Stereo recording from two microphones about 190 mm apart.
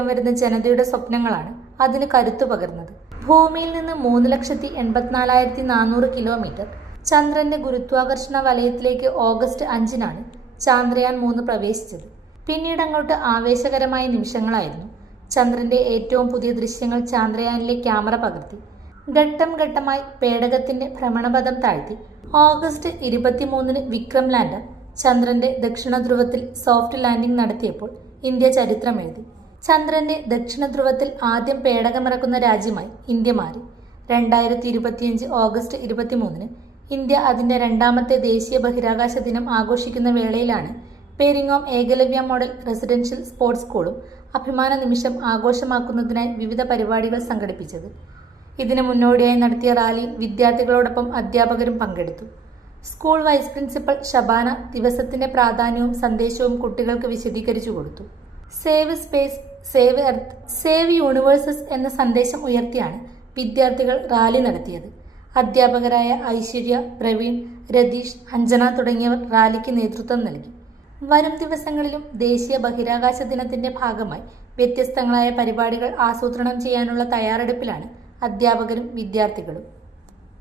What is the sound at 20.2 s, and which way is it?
A woman's voice, 20° right (ahead or behind).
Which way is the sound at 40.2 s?
20° right (ahead or behind).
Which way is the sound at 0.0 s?
15° right (ahead or behind).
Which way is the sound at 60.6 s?
20° right (ahead or behind).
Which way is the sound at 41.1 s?
15° right (ahead or behind).